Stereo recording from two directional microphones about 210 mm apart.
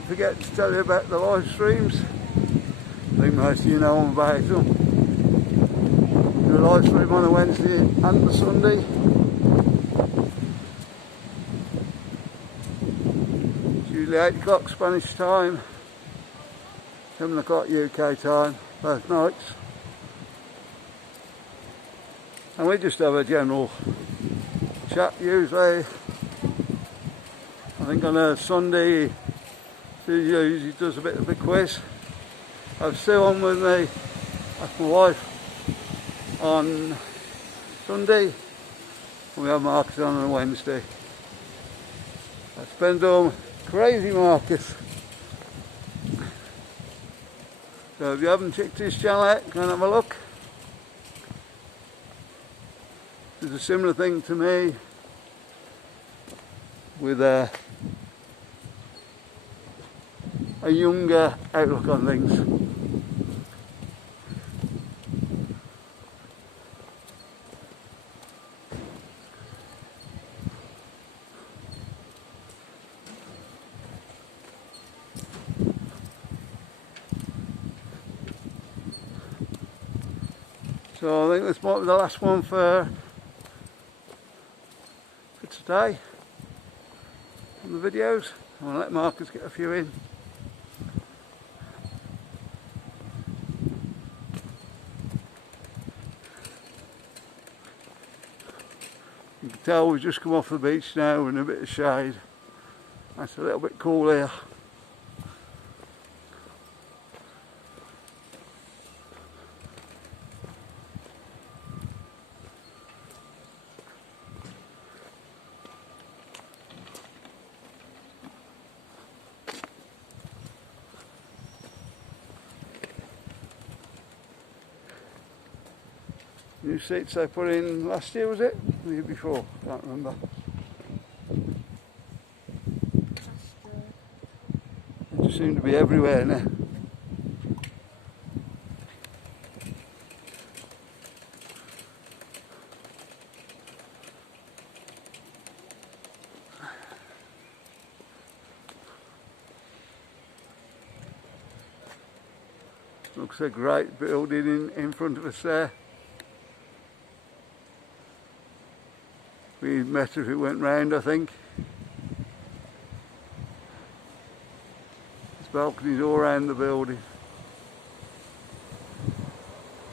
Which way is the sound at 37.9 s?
15° right (ahead or behind).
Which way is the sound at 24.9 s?
10° right (ahead or behind).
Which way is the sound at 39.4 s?
10° right (ahead or behind).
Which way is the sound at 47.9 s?
Centre (ahead or behind).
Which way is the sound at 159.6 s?
Centre (ahead or behind).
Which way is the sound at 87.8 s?
Centre (ahead or behind).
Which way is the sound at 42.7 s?
10° right (ahead or behind).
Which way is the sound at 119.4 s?
Centre (ahead or behind).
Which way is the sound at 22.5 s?
5° right (ahead or behind).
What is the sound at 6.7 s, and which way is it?
Speech, 15° right (ahead or behind).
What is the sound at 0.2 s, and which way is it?
Speech, 10° right (ahead or behind).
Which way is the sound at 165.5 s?
Centre (ahead or behind).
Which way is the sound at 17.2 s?
15° right (ahead or behind).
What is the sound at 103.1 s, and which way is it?
Speech, 5° right (ahead or behind).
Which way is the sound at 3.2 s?
10° right (ahead or behind).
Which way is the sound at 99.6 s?
Centre (ahead or behind).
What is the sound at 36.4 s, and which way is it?
Speech, 5° right (ahead or behind).